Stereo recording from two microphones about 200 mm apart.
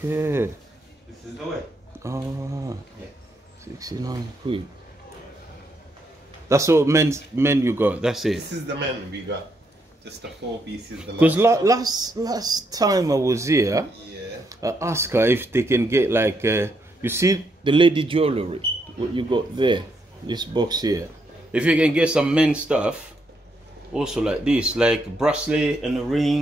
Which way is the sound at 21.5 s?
5° right (ahead or behind).